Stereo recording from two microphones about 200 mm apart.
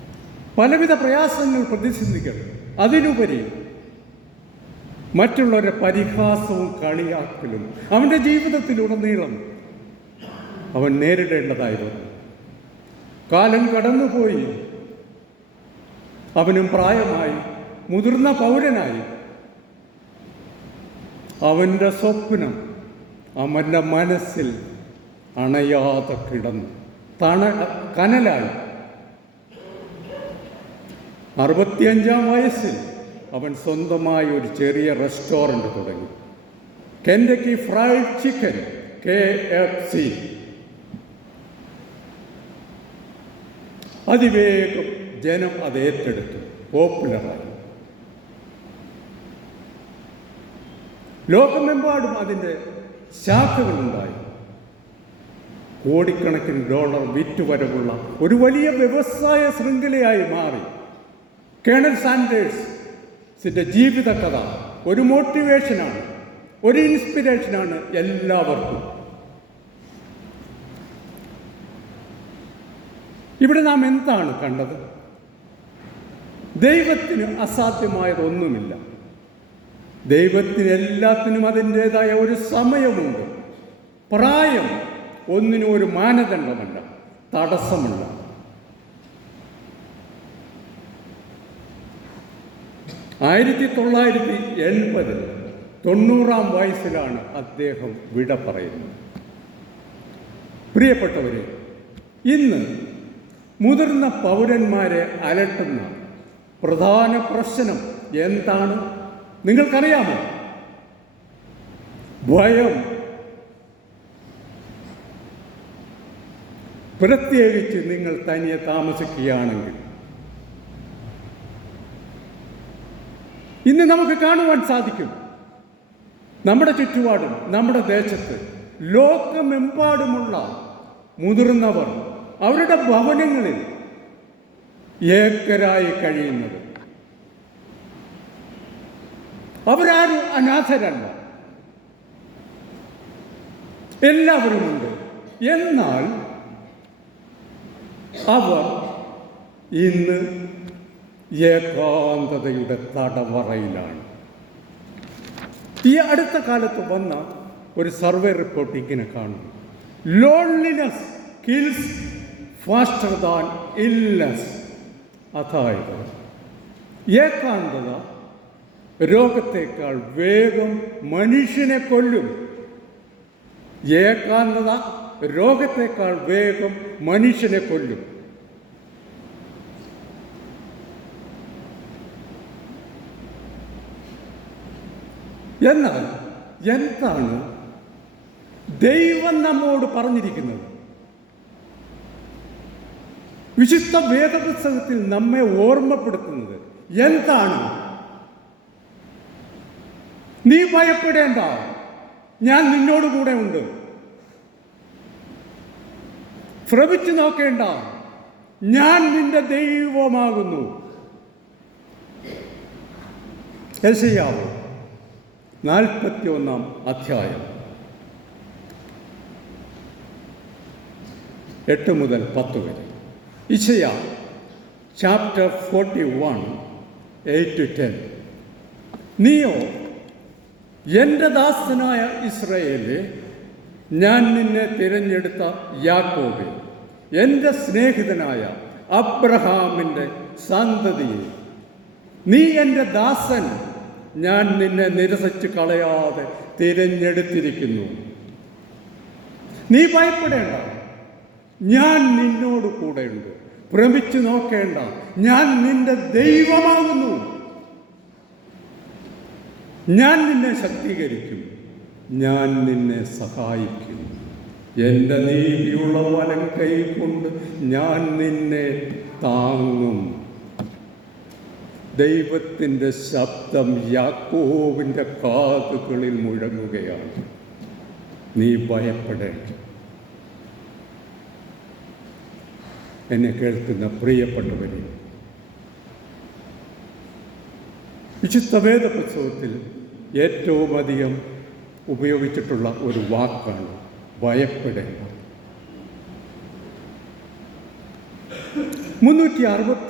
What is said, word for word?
പലവിധ പ്രയാസങ്ങൾ, പ്രതിസന്ധികൾ, അതിനുപരി മറ്റുള്ളവരുടെ പരിഹാസവും കളിയാക്കലും അവൻ്റെ ജീവിതത്തിലുടനീളം അവൻ നേരിടേണ്ടതായിരുന്നു. കാലം കടന്നുപോയി, അവനും പ്രായമായി, മുതിർന്ന പൗരനായി. അവൻ്റെ സ്വപ്നം അവൻ്റെ മനസ്സിൽ അണയാതെ കിടന്നു, തണ കനലായി. അറുപത്തിയഞ്ചാം വയസ്സിൽ അവൻ സ്വന്തമായി ഒരു ചെറിയ റെസ്റ്റോറൻറ്റ് തുടങ്ങി. Kentucky fried chicken, K F C. അതിവേഗം ജനം അത് ഏറ്റെടുത്തു, പോപ്പുലറായി. ലോകമെമ്പാടും അതിൻ്റെ ശാഖകളുണ്ടായി. കോടിക്കണക്കിന് ഡോളർ വിറ്റുവരവുള്ള ഒരു വലിയ വ്യവസായ ശൃംഖലയായി മാറി. കേണൽ സാൻഡേഴ്സിൻ്റെ ജീവിത കഥ ഒരു മോട്ടിവേഷനാണ്, ഒരു ഇൻസ്പിറേഷനാണ് എല്ലാവർക്കും. ഇവിടെ നാം എന്താണ് കണ്ടത്? ദൈവത്തിന് അസാധ്യമായതൊന്നുമില്ല. ദൈവത്തിന് എല്ലാത്തിനും അതിൻ്റേതായ ഒരു സമയമുണ്ട്. പ്രായം ഒന്നിനും ഒരു മാനദണ്ഡമല്ല, തടസ്സമല്ല. ആയിരത്തി തൊള്ളായിരത്തി എൺപതിൽ തൊണ്ണൂറാം വയസ്സിലാണ് അദ്ദേഹം വിട പറയുന്നത്. പ്രിയപ്പെട്ടവരെ, ഇന്ന് മുതിർന്ന പൗരന്മാരെ അലട്ടുന്ന പ്രധാന പ്രശ്നം എന്താണ് നിങ്ങൾക്കറിയാമോ? ഭയം. പ്രത്യേകിച്ച് നിങ്ങൾ തനിയെ താമസിക്കുകയാണെങ്കിൽ. ഇന്ന് നമുക്ക് കാണുവാൻ സാധിക്കും, നമ്മുടെ ചുറ്റുപാടും നമ്മുടെ ദേശത്ത് ലോകമെമ്പാടുമുള്ള മുതിർന്നവർ അവരുടെ ഭവനങ്ങളിൽ ഏക്കരായി കഴിയുന്നത്. അവരാരും അനാഥരല്ല, എല്ലാവരുമുണ്ട്. എന്നാൽ അവർ ഇന്ന് ഏകാന്തതയുടെ തടവറയിലാണ്. ഈ അടുത്ത കാലത്ത് വന്ന ഒരു സർവേ റിപ്പോർട്ട് ഇങ്ങനെ കാണുന്നു: loneliness kills faster than illness. അതായത് ഏകാന്തത രോഗത്തേക്കാൾ വേഗം മനുഷ്യനെ കൊല്ലും. ഏകാന്തത രോഗത്തേക്കാൾ വേഗം മനുഷ്യനെ കൊല്ലും. എന്നാൽ എന്താണ് ദൈവം നമ്മോട് പറഞ്ഞിരിക്കുന്നത്? വിശുദ്ധ വേദപുസ്തകത്തിൽ നമ്മെ ഓർമ്മപ്പെടുത്തുന്നത് എന്താണ്? നീ ഭയപ്പെടേണ്ട, ഞാൻ നിന്നോട് കൂടെ ഉണ്ട്. ഭ്രമിച്ചു നോക്കേണ്ട, ഞാൻ നിന്റെ ദൈവമാകുന്നു. യെശയ്യാവ് നാൽപ്പത്തി ഒന്നാം അധ്യായം എട്ട് മുതൽ പത്ത് വരെ. യെശയ്യാ chapter forty one eight to ten. നീയോ എൻ്റെ ദാസനായ ഇസ്രായേലേ, ഞാൻ നിന്നെ തിരഞ്ഞെടുത്ത യാക്കോബേ, എൻ്റെ സ്നേഹിതനായ അബ്രഹാമിൻ്റെ സന്തതിയെ, നീ എൻ്റെ ദാസൻ, ഞാൻ നിന്നെ നിരസിച്ച് കളയാതെ തിരഞ്ഞെടുത്തിരിക്കുന്നു. നീ ഭയപ്പെടേണ്ട, ഞാൻ നിന്നോട് കൂടെയുണ്ട്. ഭ്രമിച്ചു നോക്കേണ്ട, ഞാൻ നിന്റെ ദൈവമാകുന്നു. ഞാൻ നിന്നെ ശക്തീകരിക്കും, ഞാൻ നിന്നെ സഹായിക്കും. എൻ്റെ നീതിയുള്ള വലം കൈ കൊണ്ട് ഞാൻ നിന്നെ താങ്ങും. ദൈവത്തിൻ്റെ ശബ്ദം യാക്കോബിൻ്റെ കാതുകളിൽ മുഴങ്ങുകയാണ്. നീ ഭയപ്പെടേണ്ട. എന്നെ കേൾക്കുന്ന പ്രിയപ്പെട്ടവരെ, വിശുദ്ധ വേദപുസ്തകത്തിൽ ഏറ്റവും അധികം ഉപയോഗിച്ചിട്ടുള്ള ഒരു വാക്കാണ് ഭയപ്പെടേണ്ട. മുന്നൂറ്റി അറുപത്തി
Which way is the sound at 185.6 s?
55° right (ahead or behind).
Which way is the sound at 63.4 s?
55° right (ahead or behind).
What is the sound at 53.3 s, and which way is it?
A man's voice, 50° right (ahead or behind).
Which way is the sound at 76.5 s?
50° right (ahead or behind).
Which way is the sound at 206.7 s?
55° right (ahead or behind).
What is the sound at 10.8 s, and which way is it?
A man's voice, 45° right (ahead or behind).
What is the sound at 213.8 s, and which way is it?
Speech, 55° right (ahead or behind).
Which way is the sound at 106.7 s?
55° right (ahead or behind).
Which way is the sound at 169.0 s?
50° right (ahead or behind).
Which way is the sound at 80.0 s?
55° right (ahead or behind).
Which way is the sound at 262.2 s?
50° right (ahead or behind).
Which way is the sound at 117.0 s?
50° right (ahead or behind).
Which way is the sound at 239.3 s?
60° right (ahead or behind).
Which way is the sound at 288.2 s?
55° right (ahead or behind).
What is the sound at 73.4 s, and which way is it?
A man's voice, 50° right (ahead or behind).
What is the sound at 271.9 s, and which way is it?
A man's voice, 45° right (ahead or behind).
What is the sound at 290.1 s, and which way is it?
A man's voice, 50° right (ahead or behind).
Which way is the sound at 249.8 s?
50° right (ahead or behind).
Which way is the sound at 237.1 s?
50° right (ahead or behind).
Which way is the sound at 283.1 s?
50° right (ahead or behind).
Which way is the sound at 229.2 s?
45° right (ahead or behind).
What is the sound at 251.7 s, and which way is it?
A man's voice, 55° right (ahead or behind).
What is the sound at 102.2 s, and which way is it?
A man's voice, 55° right (ahead or behind).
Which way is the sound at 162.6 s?
50° right (ahead or behind).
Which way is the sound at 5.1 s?
50° right (ahead or behind).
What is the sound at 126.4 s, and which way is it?
A man's voice, 50° right (ahead or behind).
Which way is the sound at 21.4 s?
50° right (ahead or behind).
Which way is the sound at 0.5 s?
50° right (ahead or behind).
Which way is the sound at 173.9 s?
55° right (ahead or behind).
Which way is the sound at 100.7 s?
45° right (ahead or behind).